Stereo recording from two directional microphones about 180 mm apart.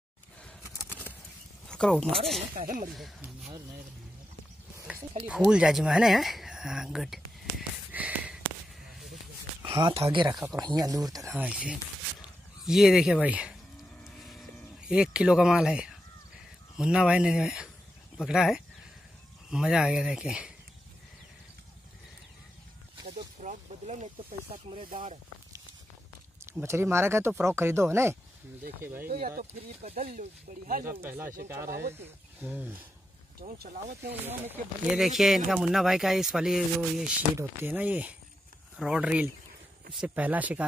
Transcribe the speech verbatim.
करो फूल जाजी में है ना। हाँ गुड। हाथ आगे रखा करो यहाँ दूर तक। हाँ जी ये देखिए भाई एक किलो का माल है। मुन्ना भाई ने पकड़ा है, मजा आ गया देखे। बछड़ी मारा गया तो फ्रॉक खरीदो है ना। देखिए भाई तो या तो फिर ये बदल लो, बढ़िया लो। पहला शिकार है। जो चलावत है ये देखिए इनका मुन्ना भाई का इस वाली जो ये शीट होती है ना, ये रॉड रील, इससे पहला शिकार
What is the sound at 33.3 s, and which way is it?
Speech, 60° right (ahead or behind).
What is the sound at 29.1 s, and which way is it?
Speech, 50° right (ahead or behind).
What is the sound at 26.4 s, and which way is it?
Speech, 15° right (ahead or behind).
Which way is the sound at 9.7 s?
25° right (ahead or behind).